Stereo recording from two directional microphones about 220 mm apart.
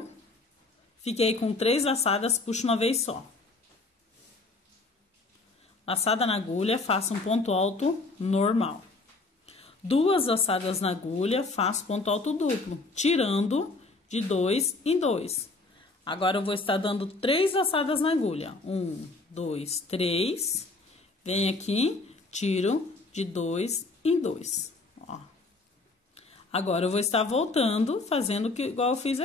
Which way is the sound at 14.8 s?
30° left (ahead or behind).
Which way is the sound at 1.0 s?
30° left (ahead or behind).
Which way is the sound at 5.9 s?
25° left (ahead or behind).